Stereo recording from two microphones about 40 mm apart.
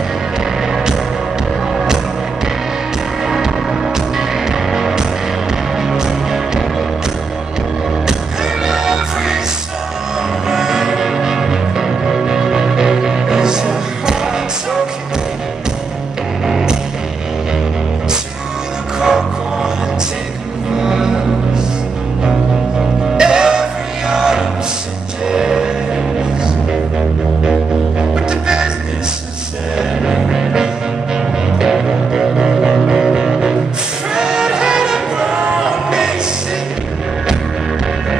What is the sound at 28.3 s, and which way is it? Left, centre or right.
Music, centre.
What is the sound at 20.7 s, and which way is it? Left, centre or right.
Music, centre.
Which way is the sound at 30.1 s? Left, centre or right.
Centre.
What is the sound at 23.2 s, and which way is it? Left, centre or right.
Music, centre.